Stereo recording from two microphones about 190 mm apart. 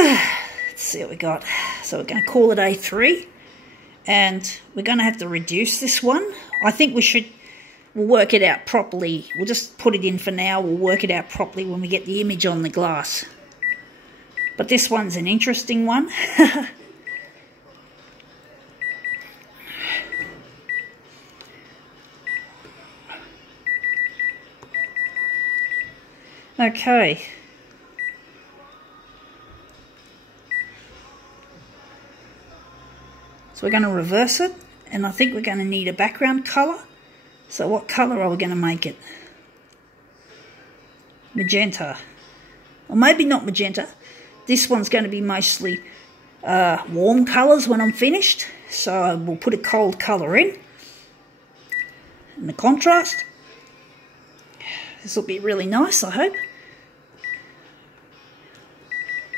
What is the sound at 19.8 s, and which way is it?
Microwave oven, 10° right (ahead or behind).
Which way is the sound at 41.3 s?
10° right (ahead or behind).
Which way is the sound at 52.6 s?
10° right (ahead or behind).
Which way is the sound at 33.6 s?
15° right (ahead or behind).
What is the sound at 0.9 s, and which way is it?
Speech, 15° right (ahead or behind).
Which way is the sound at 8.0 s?
20° right (ahead or behind).